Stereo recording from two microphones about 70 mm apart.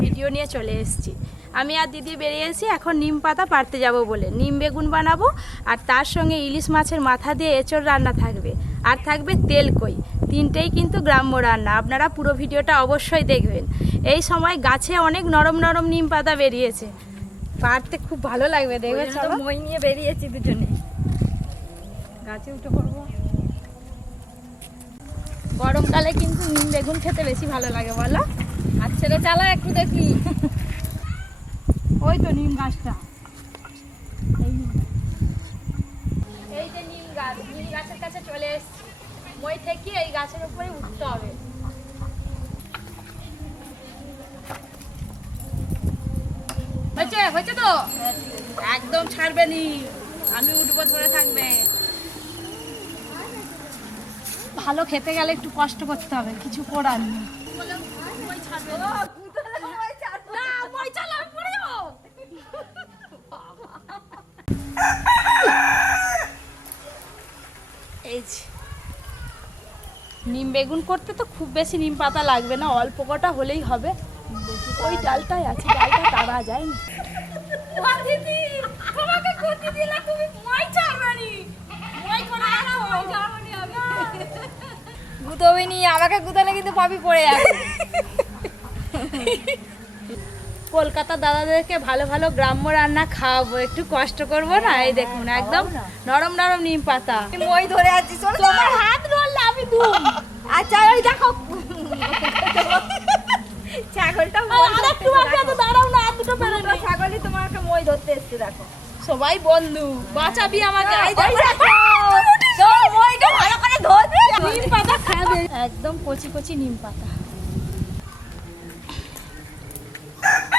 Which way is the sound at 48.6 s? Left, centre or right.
Centre.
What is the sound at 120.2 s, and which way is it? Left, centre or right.
Chicken, centre.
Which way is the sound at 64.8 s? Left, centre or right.
Centre.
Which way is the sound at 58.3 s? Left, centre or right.
Centre.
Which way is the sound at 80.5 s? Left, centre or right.
Centre.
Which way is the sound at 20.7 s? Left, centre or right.
Right.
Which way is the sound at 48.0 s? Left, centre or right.
Centre.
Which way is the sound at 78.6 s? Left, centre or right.
Left.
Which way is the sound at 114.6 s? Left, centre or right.
Centre.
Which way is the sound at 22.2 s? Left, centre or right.
Centre.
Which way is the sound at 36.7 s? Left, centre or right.
Left.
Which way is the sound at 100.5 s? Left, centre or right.
Centre.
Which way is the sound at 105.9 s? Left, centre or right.
Centre.